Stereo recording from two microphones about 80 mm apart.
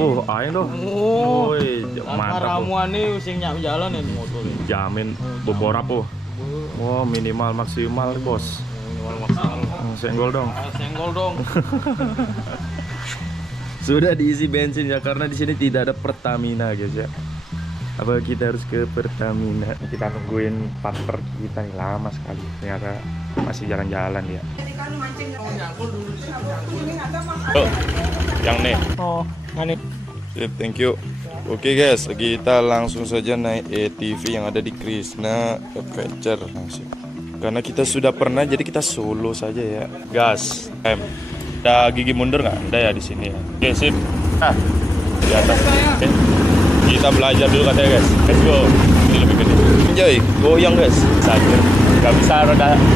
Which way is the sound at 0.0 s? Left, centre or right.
Left.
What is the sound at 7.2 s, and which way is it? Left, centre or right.
Speech, left.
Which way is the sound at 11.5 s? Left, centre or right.
Left.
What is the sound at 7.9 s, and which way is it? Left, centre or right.
Speech, left.